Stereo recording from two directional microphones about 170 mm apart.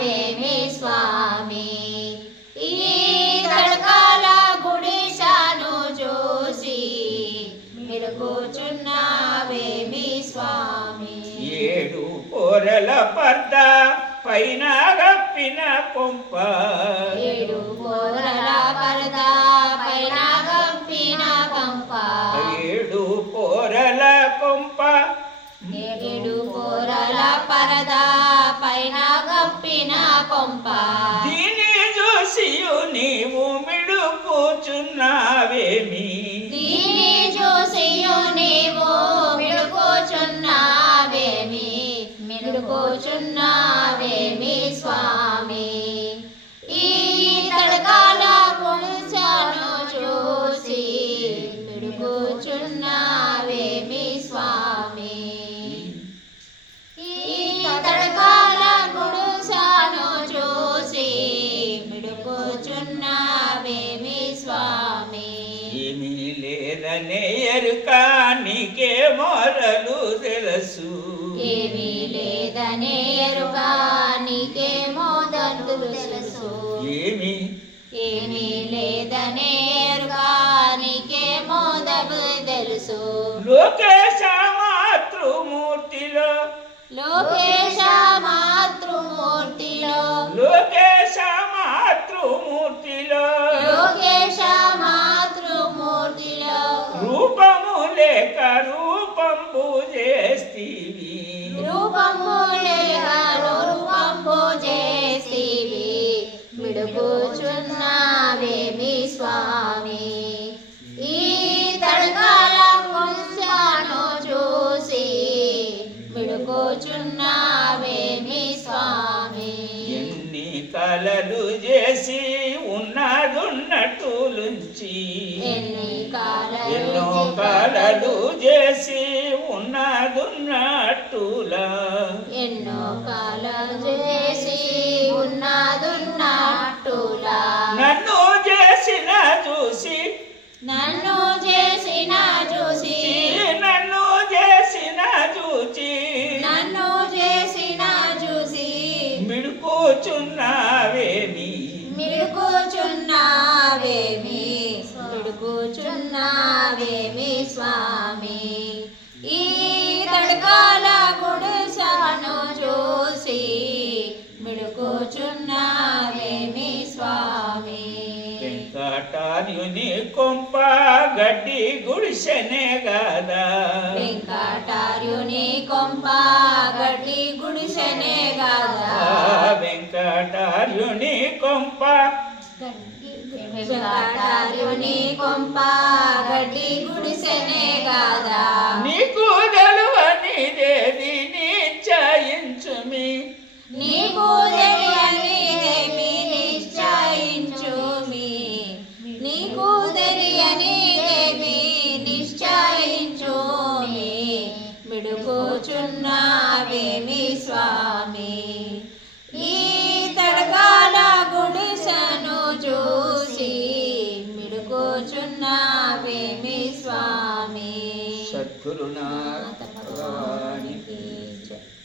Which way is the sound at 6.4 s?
35° right (ahead or behind).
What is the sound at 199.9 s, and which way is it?
Child singing, 30° right (ahead or behind).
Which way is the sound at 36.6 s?
35° right (ahead or behind).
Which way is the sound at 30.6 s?
35° right (ahead or behind).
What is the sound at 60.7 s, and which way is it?
Music, 35° right (ahead or behind).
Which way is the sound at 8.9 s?
35° right (ahead or behind).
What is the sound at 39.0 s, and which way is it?
Singing, 35° right (ahead or behind).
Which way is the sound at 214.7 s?
30° right (ahead or behind).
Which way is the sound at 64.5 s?
35° right (ahead or behind).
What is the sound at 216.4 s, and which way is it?
Female singing, 30° right (ahead or behind).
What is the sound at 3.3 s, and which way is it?
Child singing, 35° right (ahead or behind).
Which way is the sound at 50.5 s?
30° right (ahead or behind).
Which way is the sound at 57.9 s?
30° right (ahead or behind).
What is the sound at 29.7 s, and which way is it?
Child singing, 35° right (ahead or behind).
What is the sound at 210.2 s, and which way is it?
Child singing, 30° right (ahead or behind).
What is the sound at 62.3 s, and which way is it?
Child singing, 35° right (ahead or behind).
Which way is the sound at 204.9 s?
30° right (ahead or behind).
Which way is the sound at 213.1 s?
30° right (ahead or behind).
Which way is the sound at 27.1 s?
30° right (ahead or behind).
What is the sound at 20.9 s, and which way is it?
Child singing, 30° right (ahead or behind).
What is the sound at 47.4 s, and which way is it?
Child singing, 30° right (ahead or behind).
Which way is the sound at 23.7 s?
10° right (ahead or behind).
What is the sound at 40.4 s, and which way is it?
Child singing, 35° right (ahead or behind).